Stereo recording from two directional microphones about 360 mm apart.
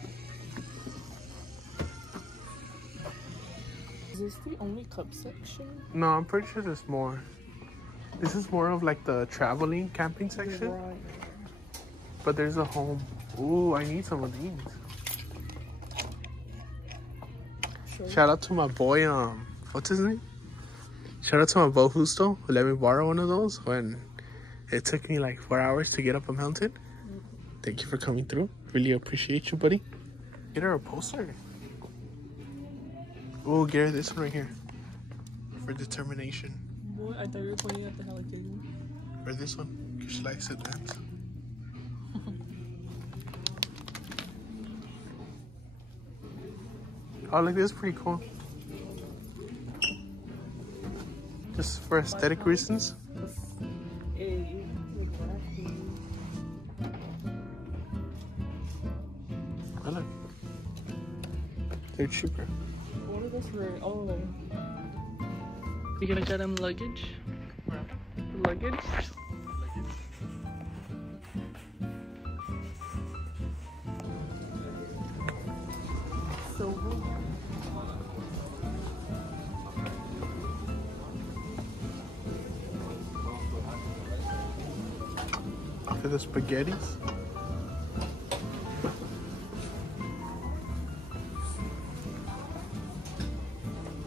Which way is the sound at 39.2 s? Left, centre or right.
Centre.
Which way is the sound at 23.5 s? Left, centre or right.
Centre.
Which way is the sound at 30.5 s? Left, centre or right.
Centre.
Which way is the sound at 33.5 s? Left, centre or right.
Centre.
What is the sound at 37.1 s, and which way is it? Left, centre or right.
Speech, centre.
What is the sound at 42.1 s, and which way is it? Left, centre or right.
Music, centre.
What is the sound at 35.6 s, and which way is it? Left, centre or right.
Speech, centre.